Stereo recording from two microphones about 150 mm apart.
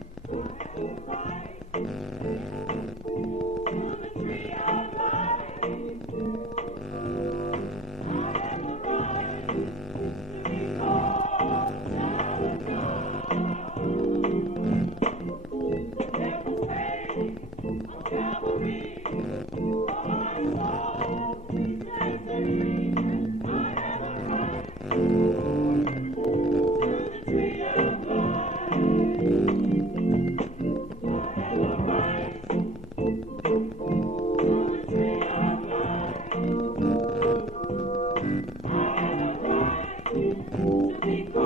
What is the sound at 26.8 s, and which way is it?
Music, 50° left (ahead or behind).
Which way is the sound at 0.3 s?
50° left (ahead or behind).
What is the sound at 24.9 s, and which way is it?
Music, 55° left (ahead or behind).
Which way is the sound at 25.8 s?
50° left (ahead or behind).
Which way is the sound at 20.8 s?
50° left (ahead or behind).